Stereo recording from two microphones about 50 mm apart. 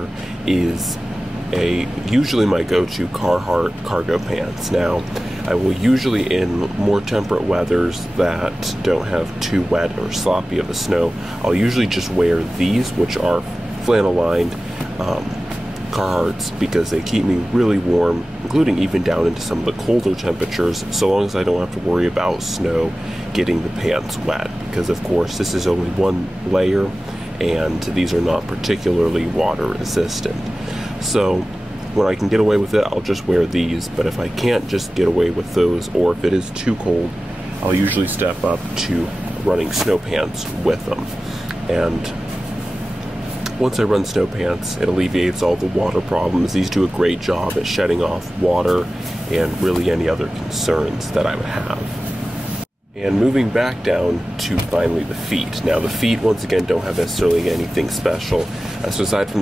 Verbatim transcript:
is a usually my go-to Carhartt cargo pants. Now, I will usually, in more temperate weathers that don't have too wet or sloppy of a snow, I'll usually just wear these, which are flannel lined um, Carhartts, because they keep me really warm, including even down into some of the colder temperatures, so long as I don't have to worry about snow getting the pants wet, because of course this is only one layer and these are not particularly water resistant. So when I can get away with it, I'll just wear these, but if I can't just get away with those, or if it is too cold, I'll usually step up to running snow pants with them. And once I run snow pants, it alleviates all the water problems. These do a great job at shedding off water and really any other concerns that I would have. And moving back down to finally the feet. Now the feet, once again, don't have necessarily anything special. Uh, so aside from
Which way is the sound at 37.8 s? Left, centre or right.
Right.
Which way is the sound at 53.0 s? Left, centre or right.
Centre.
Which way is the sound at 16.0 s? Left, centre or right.
Centre.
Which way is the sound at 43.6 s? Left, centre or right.
Centre.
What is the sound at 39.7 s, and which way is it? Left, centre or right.
Speech, centre.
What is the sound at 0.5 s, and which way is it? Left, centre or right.
Speech, centre.